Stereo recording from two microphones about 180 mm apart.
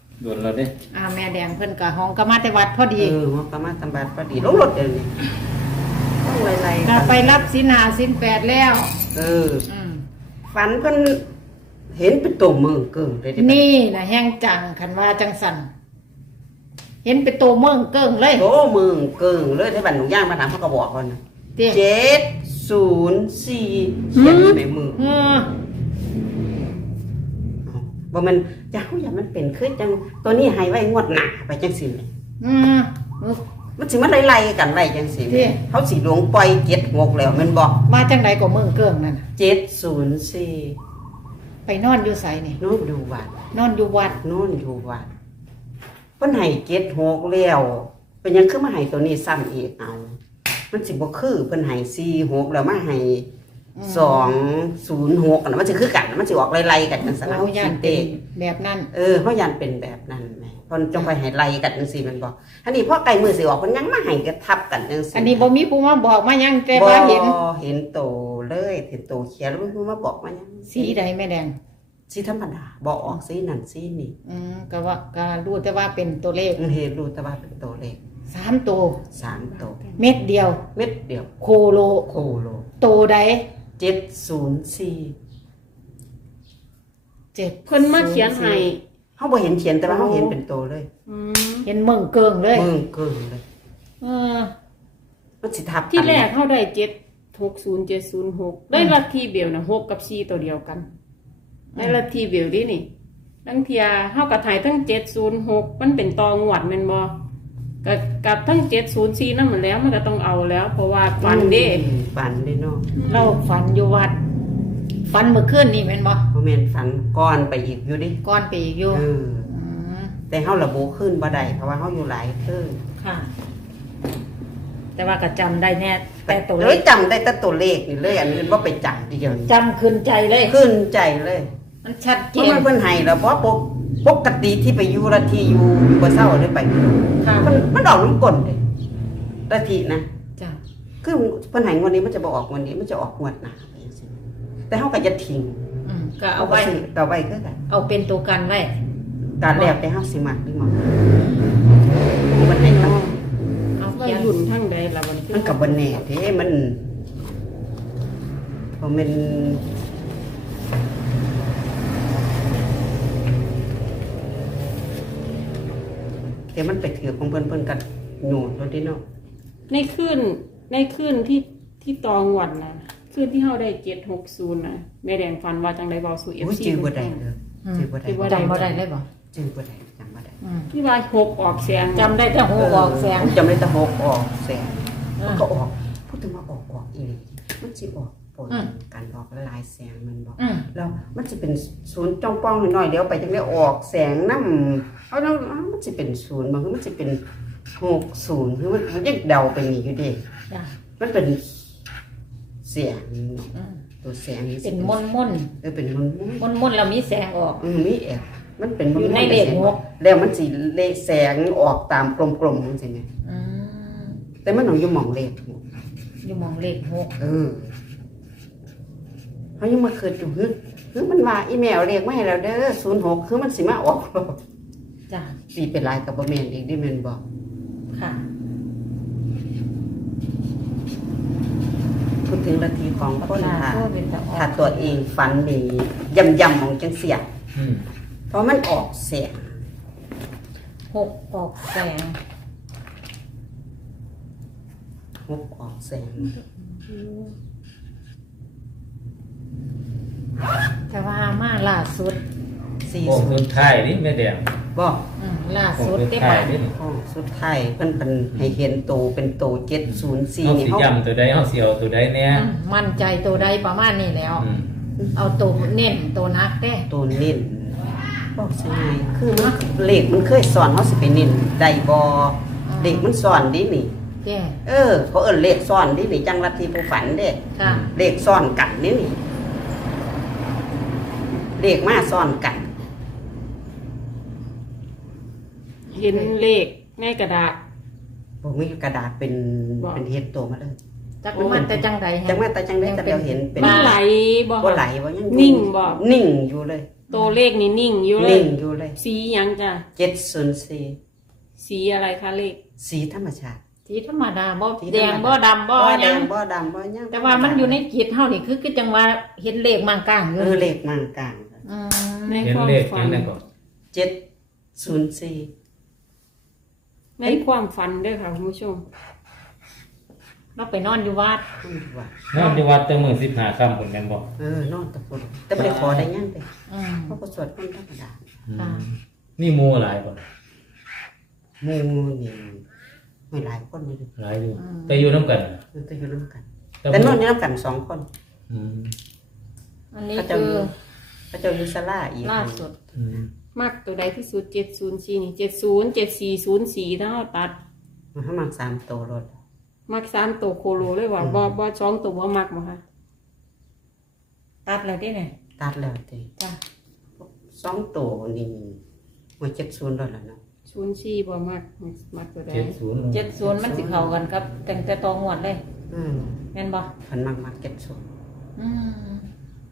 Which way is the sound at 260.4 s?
70° right (ahead or behind).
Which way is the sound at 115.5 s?
40° right (ahead or behind).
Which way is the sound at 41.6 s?
40° right (ahead or behind).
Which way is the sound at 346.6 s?
35° left (ahead or behind).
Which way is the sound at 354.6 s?
35° right (ahead or behind).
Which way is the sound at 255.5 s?
30° right (ahead or behind).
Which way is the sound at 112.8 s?
35° right (ahead or behind).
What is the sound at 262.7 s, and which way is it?
A woman's voice, 25° right (ahead or behind).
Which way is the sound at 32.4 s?
50° right (ahead or behind).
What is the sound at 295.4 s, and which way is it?
A woman's voice, 35° left (ahead or behind).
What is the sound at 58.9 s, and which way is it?
Speech, centre (ahead or behind).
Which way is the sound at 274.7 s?
Centre (ahead or behind).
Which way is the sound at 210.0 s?
Centre (ahead or behind).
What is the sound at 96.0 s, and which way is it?
A woman's voice, 40° left (ahead or behind).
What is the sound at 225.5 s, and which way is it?
A woman's voice, centre (ahead or behind).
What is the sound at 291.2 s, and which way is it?
A woman's voice, 20° right (ahead or behind).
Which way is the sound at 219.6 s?
Centre (ahead or behind).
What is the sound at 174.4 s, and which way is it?
Speech, 45° left (ahead or behind).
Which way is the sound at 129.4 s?
25° right (ahead or behind).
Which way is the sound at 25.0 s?
40° right (ahead or behind).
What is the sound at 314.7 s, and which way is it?
Speech, centre (ahead or behind).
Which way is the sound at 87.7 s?
50° left (ahead or behind).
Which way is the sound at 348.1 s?
Centre (ahead or behind).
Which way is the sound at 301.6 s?
35° left (ahead or behind).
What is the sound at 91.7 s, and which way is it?
A woman's voice, 40° right (ahead or behind).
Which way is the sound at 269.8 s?
Centre (ahead or behind).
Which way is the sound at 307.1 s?
25° right (ahead or behind).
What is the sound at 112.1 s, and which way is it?
Speech, centre (ahead or behind).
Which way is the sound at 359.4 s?
Centre (ahead or behind).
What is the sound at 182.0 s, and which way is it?
A woman's voice, 25° right (ahead or behind).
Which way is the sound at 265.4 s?
25° right (ahead or behind).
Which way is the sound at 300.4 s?
Centre (ahead or behind).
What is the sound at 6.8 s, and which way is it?
A woman's voice, 40° right (ahead or behind).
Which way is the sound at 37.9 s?
40° right (ahead or behind).